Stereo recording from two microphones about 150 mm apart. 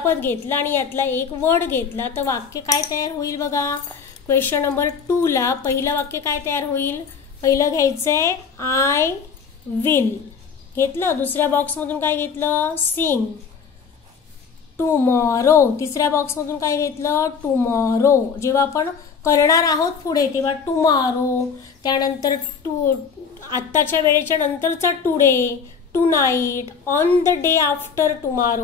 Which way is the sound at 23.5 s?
15° left (ahead or behind).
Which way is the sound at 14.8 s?
15° left (ahead or behind).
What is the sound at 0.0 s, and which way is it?
A woman's voice, 15° left (ahead or behind).